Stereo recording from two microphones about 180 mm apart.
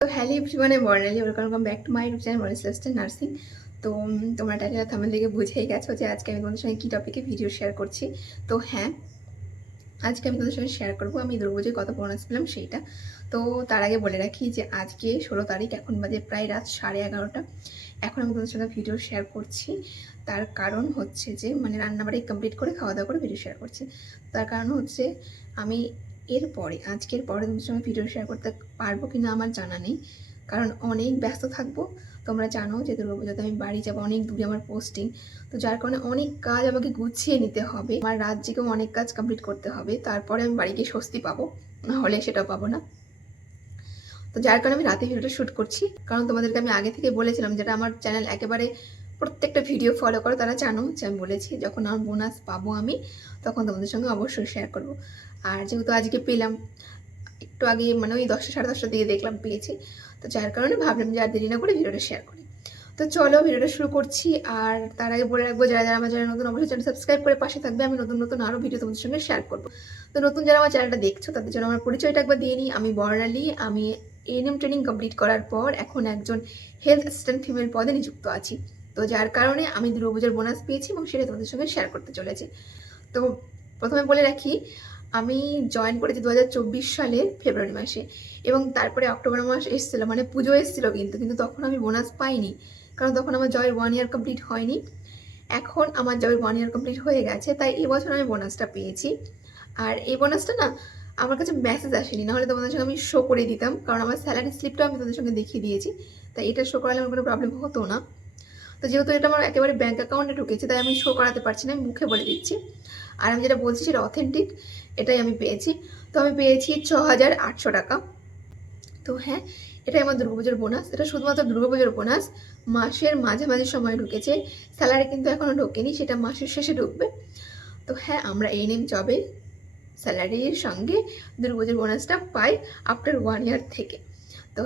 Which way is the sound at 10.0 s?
20° left (ahead or behind).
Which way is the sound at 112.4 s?
20° left (ahead or behind).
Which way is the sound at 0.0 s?
20° left (ahead or behind).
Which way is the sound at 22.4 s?
20° left (ahead or behind).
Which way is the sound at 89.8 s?
20° left (ahead or behind).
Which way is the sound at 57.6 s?
20° left (ahead or behind).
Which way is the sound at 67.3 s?
20° left (ahead or behind).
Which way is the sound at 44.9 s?
20° left (ahead or behind).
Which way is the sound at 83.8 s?
20° left (ahead or behind).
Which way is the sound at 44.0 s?
20° left (ahead or behind).